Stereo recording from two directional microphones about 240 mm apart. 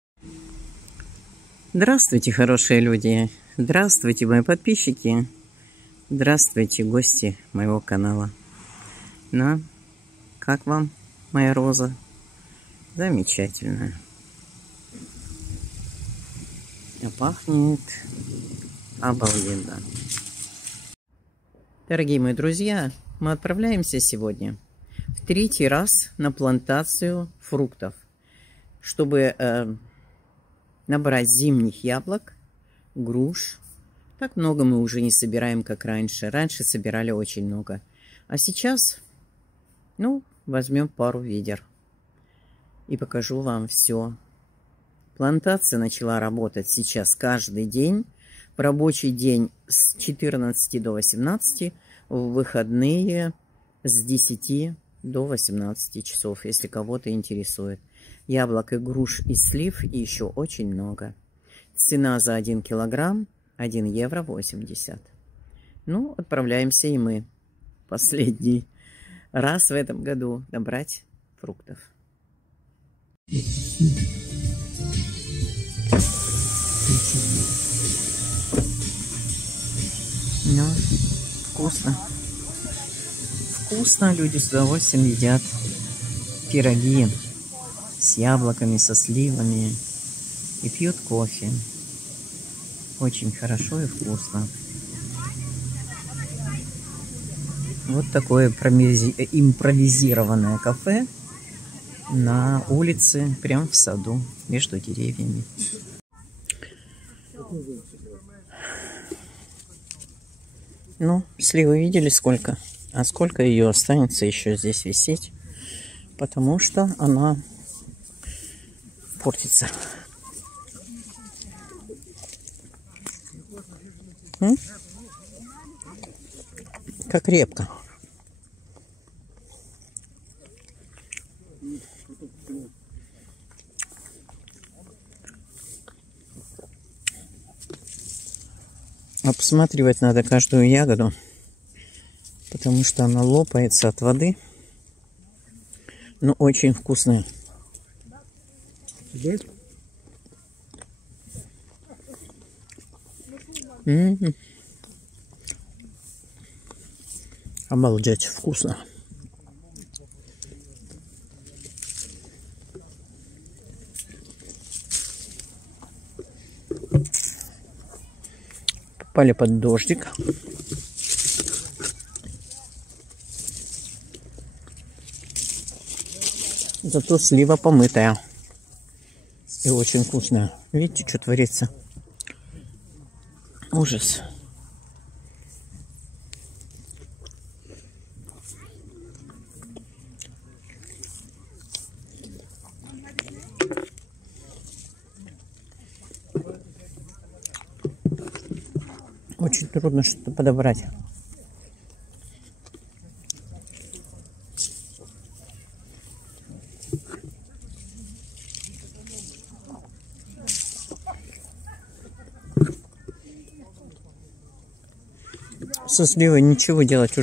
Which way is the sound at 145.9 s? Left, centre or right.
Centre.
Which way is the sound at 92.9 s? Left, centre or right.
Centre.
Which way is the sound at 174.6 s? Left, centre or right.
Centre.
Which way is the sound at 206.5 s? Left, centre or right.
Left.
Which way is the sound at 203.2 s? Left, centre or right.
Centre.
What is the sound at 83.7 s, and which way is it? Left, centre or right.
Speech, centre.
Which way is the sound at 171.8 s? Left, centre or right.
Centre.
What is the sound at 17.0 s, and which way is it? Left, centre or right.
Speech, right.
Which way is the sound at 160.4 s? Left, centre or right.
Centre.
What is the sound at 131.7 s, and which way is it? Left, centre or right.
Snake, centre.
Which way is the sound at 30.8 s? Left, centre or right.
Centre.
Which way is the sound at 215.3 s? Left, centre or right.
Centre.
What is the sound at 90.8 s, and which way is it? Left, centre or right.
Speech, centre.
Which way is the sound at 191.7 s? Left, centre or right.
Centre.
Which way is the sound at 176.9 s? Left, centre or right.
Centre.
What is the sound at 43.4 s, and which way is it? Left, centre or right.
Speech, centre.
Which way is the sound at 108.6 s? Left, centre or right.
Centre.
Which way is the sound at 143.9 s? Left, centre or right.
Centre.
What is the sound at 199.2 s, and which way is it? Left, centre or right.
A man's voice, centre.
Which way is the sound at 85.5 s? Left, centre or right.
Right.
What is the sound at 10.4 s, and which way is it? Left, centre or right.
Speech, centre.